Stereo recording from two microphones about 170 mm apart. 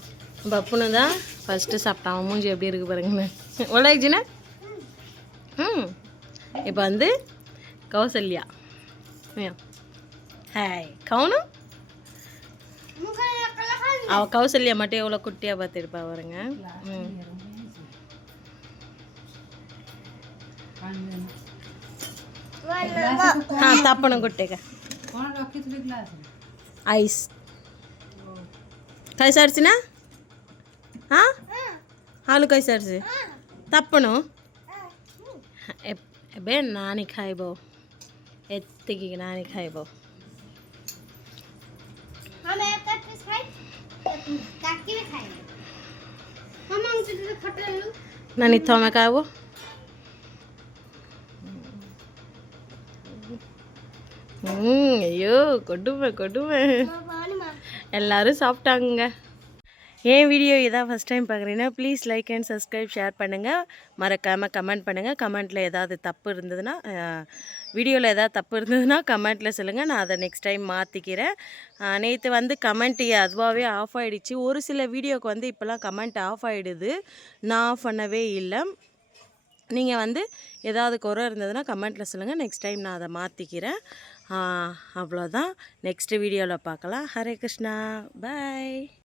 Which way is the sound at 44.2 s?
5° right (ahead or behind).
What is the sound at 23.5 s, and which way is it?
A woman's voice, 15° left (ahead or behind).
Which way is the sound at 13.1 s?
90° right.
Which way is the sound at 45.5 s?
10° right (ahead or behind).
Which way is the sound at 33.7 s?
55° left (ahead or behind).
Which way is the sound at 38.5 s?
Centre (ahead or behind).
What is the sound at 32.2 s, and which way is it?
A woman's voice, 70° left (ahead or behind).